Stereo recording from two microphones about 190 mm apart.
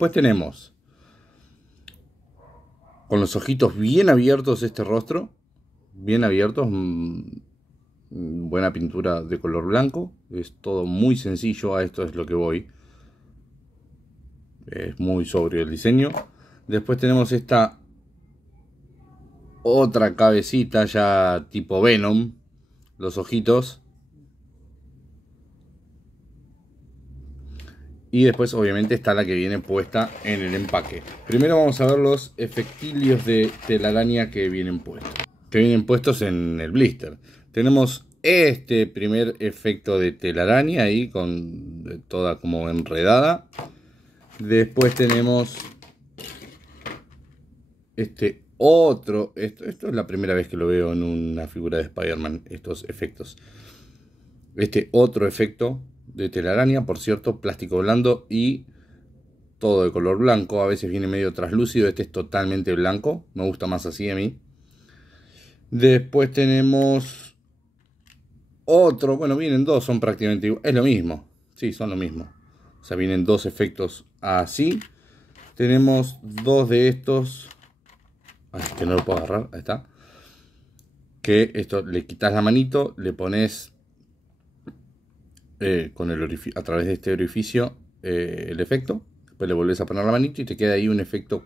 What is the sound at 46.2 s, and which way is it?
Breaking, 50° left (ahead or behind).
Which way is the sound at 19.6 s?
5° left (ahead or behind).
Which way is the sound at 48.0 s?
5° left (ahead or behind).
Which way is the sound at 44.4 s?
15° left (ahead or behind).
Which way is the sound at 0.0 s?
5° left (ahead or behind).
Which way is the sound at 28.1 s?
5° left (ahead or behind).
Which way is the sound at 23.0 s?
Centre (ahead or behind).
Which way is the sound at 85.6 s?
Centre (ahead or behind).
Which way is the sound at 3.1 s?
Centre (ahead or behind).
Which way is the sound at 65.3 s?
Centre (ahead or behind).